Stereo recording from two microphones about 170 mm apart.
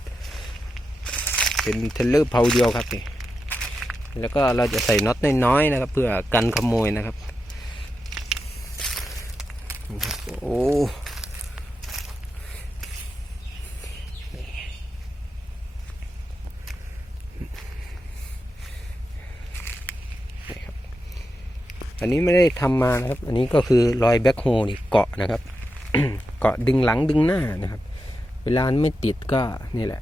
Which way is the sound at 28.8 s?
40° left (ahead or behind).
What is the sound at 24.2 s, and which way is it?
Speech, 5° left (ahead or behind).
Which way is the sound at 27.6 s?
25° left (ahead or behind).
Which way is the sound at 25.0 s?
5° left (ahead or behind).